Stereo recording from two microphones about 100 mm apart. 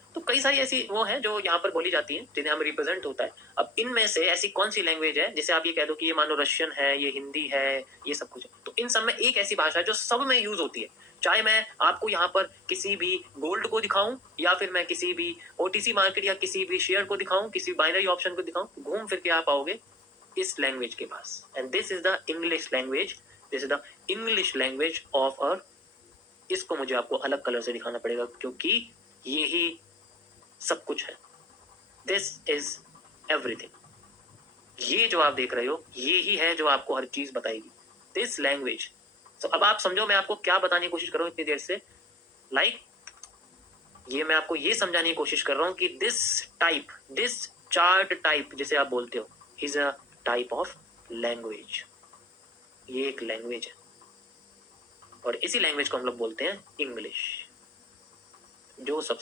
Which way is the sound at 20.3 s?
25° right (ahead or behind).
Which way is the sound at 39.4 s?
25° right (ahead or behind).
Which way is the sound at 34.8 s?
25° right (ahead or behind).